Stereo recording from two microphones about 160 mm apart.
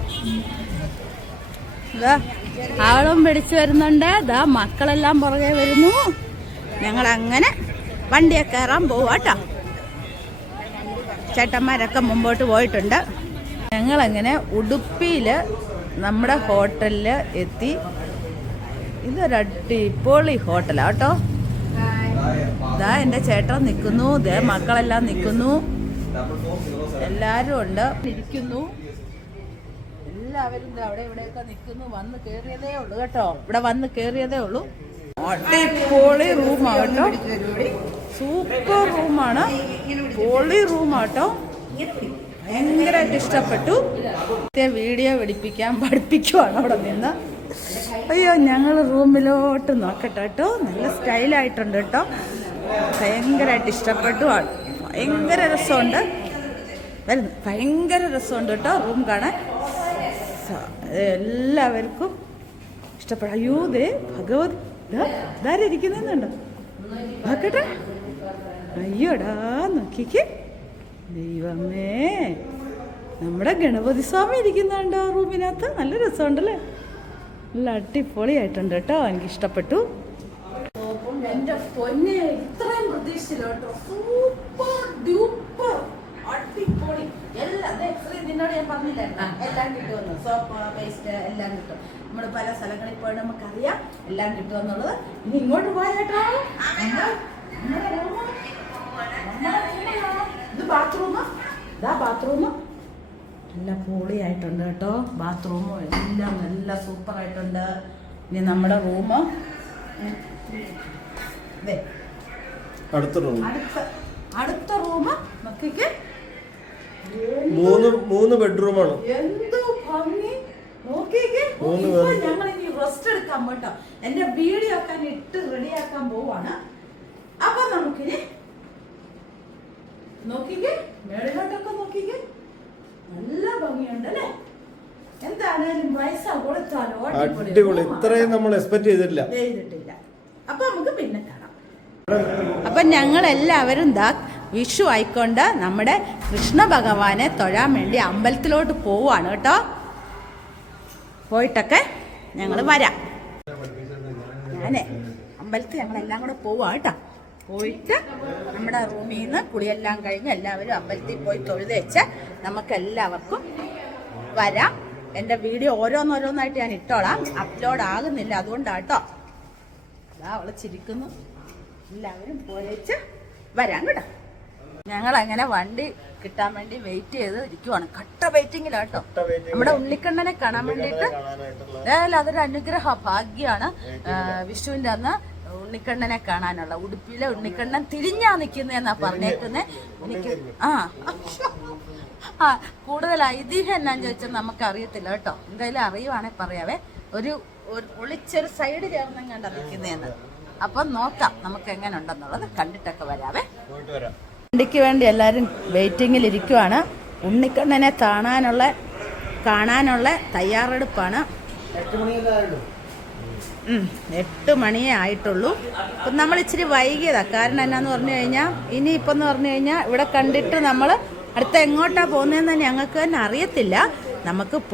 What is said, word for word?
ഇതാ ആളും പിടിച്ചു വരുന്നുണ്ട്. ഇതാ മക്കളെല്ലാം പുറകെ വരുന്നു. ഞങ്ങൾ അങ്ങനെ വണ്ടിയൊക്കെ കയറാൻ പോവാട്ടോ. ചേട്ടന്മാരൊക്കെ മുമ്പോട്ട് പോയിട്ടുണ്ട്. ഞങ്ങളങ്ങനെ ഉടുപ്പിയിൽ നമ്മുടെ ഹോട്ടലിൽ എത്തി. ഇതൊരു അടിപൊളി ഹോട്ടലാണ് കേട്ടോ. ഇതാ എൻ്റെ ചേട്ടൻ നിൽക്കുന്നു, ദേ മക്കളെല്ലാം നിൽക്കുന്നു, എല്ലാവരും ഉണ്ട് ഇരിക്കുന്നു. എല്ലാവരും അവിടെ ഇവിടെയൊക്കെ നിൽക്കുന്നു. വന്ന് കയറിയതേ ഉള്ളൂ കേട്ടോ. ഇവിടെ വന്ന് കയറിയതേ ഉള്ളൂ. അടിപൊളി റൂമാണ് കേട്ടോ. സൂപ്പർ റൂമാണ്, പൊളി റൂമാട്ടോ. ഭയങ്കരമായിട്ട് ഇഷ്ടപ്പെട്ടു. വീഡിയോ പിടിപ്പിക്കാൻ പഠിപ്പിക്കുവാണ് അവിടെ നിന്ന്. അയ്യോ ഞങ്ങൾ റൂമിലോട്ട് നോക്കട്ടെ കേട്ടോ. നല്ല സ്റ്റൈലായിട്ടുണ്ട് കേട്ടോ. ഭയങ്കരമായിട്ട് ഇഷ്ടപ്പെട്ടു. ഭയങ്കര രസമുണ്ട്. വരുന്നു ഭയങ്കര രസമുണ്ട് കേട്ടോ റൂം കാണാൻ. എല്ലാവർക്കും ഇഷ്ടപ്പെടും. അയ്യോ ദേ ഭഗവത് ഇതാരും ഇരിക്കുന്നുണ്ടോ നോക്കട്ടെ. അയ്യോടാ നോക്കിക്ക്. ദൈവമേ നമ്മുടെ ഗണപതി സ്വാമി ഇരിക്കുന്നുണ്ടോ റൂമിനകത്ത്. നല്ല രസമുണ്ടല്ലേ. നല്ല അടിപൊളിയായിട്ടുണ്ട് കേട്ടോ. എനിക്ക് ഇഷ്ടപ്പെട്ടു. എൻ്റെ പൊന്നെ ഇത്രയും പ്രതീക്ഷിച്ചില്ല കേട്ടോ. സൂപ്പർ ഡ്യൂപ്പർ അടിപൊളി. എല്ലാം നിന്നോട് ഞാൻ പറഞ്ഞില്ല എല്ലാം കിട്ടുമെന്ന്. സോപ്പ് പേസ്റ്റ് എല്ലാം കിട്ടും. നമ്മൾ പല സ്ഥലങ്ങളിൽ പോയി നമുക്കറിയാം എല്ലാം കിട്ടുമെന്നുള്ളത്. ഇനി ഇങ്ങോട്ട് പോയാട്ടോ. ഇത് ബാത്റൂമ്. ഇതാ ബാത്റൂമ്. നല്ല പൊളിയായിട്ടുണ്ട് കേട്ടോ. ബാത്റൂമും എല്ലാം നല്ല സൂപ്പറായിട്ടുണ്ട്. ഇനി നമ്മുടെ റൂമ് അടുത്ത റൂം അടുത്ത അടുത്ത റൂമ് നോക്കിക്ക്. മൂന്ന് മൂന്ന് ബെഡ്റൂമാണ്. എന്തോ ഭംഗി നോക്കിക്ക്. ഞങ്ങൾ ഇനി റെസ്റ്റ് എടുക്കാൻ പോട്ടോ. എന്റെ വീഡിയോ ഒക്കെ ഇട്ട് റെഡിയാക്കാൻ പോവാണ്. അപ്പൊ നമുക്കിനി നോക്കിക്ക് മേളിലോട്ടൊക്കെ നോക്കിക്ക്. നല്ല ഭംഗിയുണ്ട് അല്ലേ. എന്താണേലും പൈസ കൊടുത്താലോ അടിപൊളി. ഇത്രയും നമ്മൾ എക്സ്പെക്ട് ചെയ്തിട്ടില്ല ചെയ്തിട്ടില്ല. അപ്പൊ നമുക്ക് പിന്നെ കാണാം. അപ്പൊ ഞങ്ങൾ എല്ലാവരും ദാ വിഷു ആയിക്കൊണ്ട് നമ്മുടെ കൃഷ്ണ ഭഗവാനെ തൊഴാൻ വേണ്ടി അമ്പലത്തിലോട്ട് പോവാണ് കേട്ടോ. പോയിട്ടൊക്കെ ഞങ്ങൾ വരാം. ഞാനേ അമ്പലത്തിൽ ഞങ്ങളെല്ലാം കൂടെ പോവാ കേട്ടോ. പോയിട്ട് നമ്മുടെ റൂമിൽ നിന്ന് കുളിയെല്ലാം കഴിഞ്ഞ് എല്ലാവരും അമ്പലത്തിൽ പോയി തൊഴുത് വെച്ച് നമുക്ക് എല്ലാവർക്കും വരാം. എൻ്റെ വീഡിയോ ഓരോന്നോരോന്നായിട്ട് ഞാൻ ഇട്ടോളാം. അപ്ലോഡ് ആകുന്നില്ല അതുകൊണ്ടാട്ടോ. അതാ അവള് ചിരിക്കുന്നു. എല്ലാവരും പോയേച്ച് വരാം കേട്ടോ. ഞങ്ങളങ്ങനെ വണ്ടി കിട്ടാൻ വേണ്ടി വെയിറ്റ് ചെയ്ത് ഇരിക്കുവാണ്. കട്ട വെയിറ്റിങ്ങിലാട്ടോ. നമ്മുടെ ഉണ്ണിക്കണ്ണനെ കാണാൻ വേണ്ടിയിട്ട് അതൊരു അനുഗ്രഹ ഭാഗ്യമാണ്. വിഷുവിൻ്റെ അന്ന് ഉണ്ണിക്കണ്ണനെ കാണാനുള്ള. ഉടുപ്പിയിലെ ഉണ്ണിക്കണ്ണൻ തിരിഞ്ഞാ നിൽക്കുന്നതെന്നാ പറഞ്ഞേക്കുന്നത്. എനിക്ക് ആ ആ കൂടുതൽ ഐതിഹ്യം എന്നാന്ന് ചോദിച്ചാൽ നമുക്ക് അറിയത്തില്ല കേട്ടോ. എന്തായാലും അറിയുവാണെങ്കിൽ പറയാവേ. ഒരു ഒളിച്ചൊരു സൈഡ് ചേർന്നും കണ്ടാ നിൽക്കുന്നതെന്ന്. അപ്പം നോക്കാം നമുക്ക് എങ്ങനെ ഉണ്ടെന്നുള്ളത്. കണ്ടിട്ടൊക്കെ വരാവേ. വണ്ടിക്ക് വേണ്ടി എല്ലാവരും വെയിറ്റിങ്ങിൽ ഇരിക്കുവാണ്. ഉണ്ണിക്കണ്ണനെ കാണാനുള്ള കാണാനുള്ള തയ്യാറെടുപ്പാണ്. എട്ട് മണിയേ ആയിട്ടുള്ളൂ. അപ്പം നമ്മൾ ഇച്ചിരി വൈകിയതാണ്. കാരണം എന്നാന്ന് പറഞ്ഞു കഴിഞ്ഞാൽ ഇനിയിപ്പം എന്ന് പറഞ്ഞു കഴിഞ്ഞാൽ ഇവിടെ കണ്ടിട്ട് നമ്മൾ അടുത്ത എങ്ങോട്ടാണ് പോകുന്നതെന്ന് ഞങ്ങൾക്ക് തന്നെ അറിയത്തില്ല. നമുക്ക്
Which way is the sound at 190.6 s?
10° left (ahead or behind).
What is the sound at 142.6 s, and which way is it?
A woman's voice, centre (ahead or behind).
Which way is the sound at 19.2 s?
Centre (ahead or behind).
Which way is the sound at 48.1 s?
15° left (ahead or behind).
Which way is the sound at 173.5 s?
10° right (ahead or behind).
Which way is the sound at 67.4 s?
5° left (ahead or behind).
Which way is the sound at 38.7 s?
5° left (ahead or behind).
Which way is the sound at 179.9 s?
15° left (ahead or behind).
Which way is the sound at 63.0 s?
5° left (ahead or behind).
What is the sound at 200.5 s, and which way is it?
A woman's voice, 5° left (ahead or behind).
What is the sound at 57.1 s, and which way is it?
A woman's voice, 5° right (ahead or behind).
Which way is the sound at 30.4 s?
25° right (ahead or behind).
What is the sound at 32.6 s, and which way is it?
Speech, 25° right (ahead or behind).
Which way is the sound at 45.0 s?
Centre (ahead or behind).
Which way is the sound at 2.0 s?
5° left (ahead or behind).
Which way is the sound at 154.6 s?
10° left (ahead or behind).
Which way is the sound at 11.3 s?
Centre (ahead or behind).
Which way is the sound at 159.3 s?
15° left (ahead or behind).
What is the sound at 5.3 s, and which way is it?
Speech, 25° right (ahead or behind).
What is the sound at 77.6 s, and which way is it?
A woman's voice, centre (ahead or behind).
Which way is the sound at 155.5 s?
10° left (ahead or behind).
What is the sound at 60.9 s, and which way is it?
A woman's voice, centre (ahead or behind).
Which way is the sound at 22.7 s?
5° right (ahead or behind).